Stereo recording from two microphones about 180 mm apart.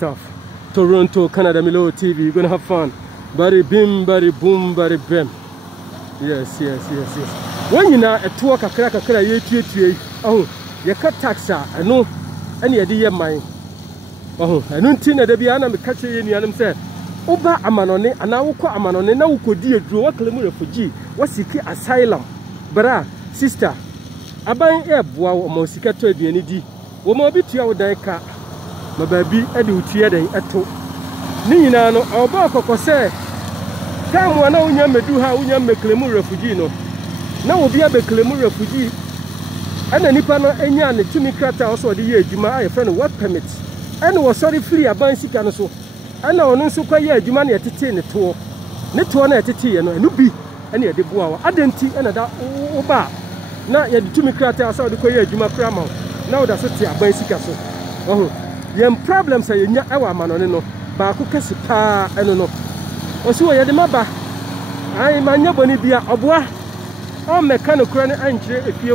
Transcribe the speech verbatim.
stuff. Toronto, Canada, Milo T V. You're gonna have fun. Bari bim, bari boom, bari bim. Yes, yes, yes, yes. When you know a two o'clock, crack a crack, you oh, you cut taxa. I know any idea mine. Oh, I don't think that the Biana me catch you in and said, Oba Amanone, and now call Amanone, now could dear draw a claim refugee. What's the key asylum? Bra, sister, I buy air bow or Mosika to the N D. Woman bit you out there car. My baby, Edu Tiade at all. Nina, no, our Bako say, come one on your Meduha, when you make Clemu refugee. No, now will be a Clemu refugee. And a Nipano and Yan, the Timmy Crata also the year, Juma, a friend of work permits. And was sorry free a buying sick and so. And now, no so quite yet, Jumani at the tin at all. Net one at the tea and no be any of the boa. I didn't tea and a oba. Now, yet the Timmy Crata saw the Koya Juma Cramo. Now that's what I buy sick. Oh. Yem problems are in your hour man on no, but I could pa and no. Also, I had the maba. I am a nobody be a bois. All mechanical and if you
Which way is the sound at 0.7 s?
30° right (ahead or behind).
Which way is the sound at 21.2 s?
15° right (ahead or behind).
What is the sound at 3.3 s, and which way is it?
Speech, 25° right (ahead or behind).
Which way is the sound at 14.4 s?
25° right (ahead or behind).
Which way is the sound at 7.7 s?
20° right (ahead or behind).